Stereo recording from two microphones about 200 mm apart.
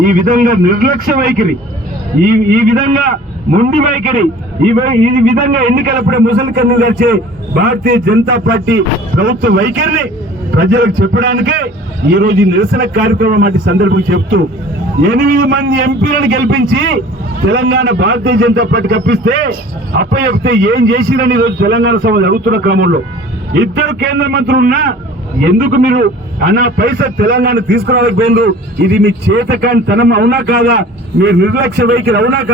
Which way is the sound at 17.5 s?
55° right (ahead or behind).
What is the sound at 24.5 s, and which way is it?
A man's voice, 45° right (ahead or behind).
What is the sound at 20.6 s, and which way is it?
A man's voice, 65° right (ahead or behind).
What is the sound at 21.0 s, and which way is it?
A man's voice, 45° right (ahead or behind).